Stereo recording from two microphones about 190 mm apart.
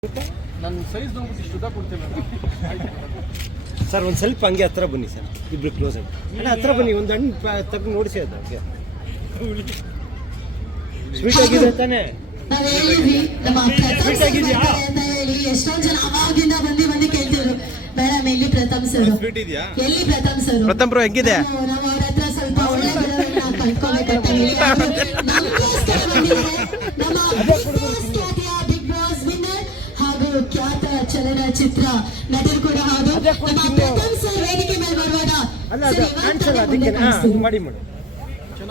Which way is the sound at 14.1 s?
50° right (ahead or behind).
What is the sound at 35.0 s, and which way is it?
Speech, 55° left (ahead or behind).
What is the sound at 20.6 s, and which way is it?
Speech, centre (ahead or behind).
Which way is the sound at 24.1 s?
55° left (ahead or behind).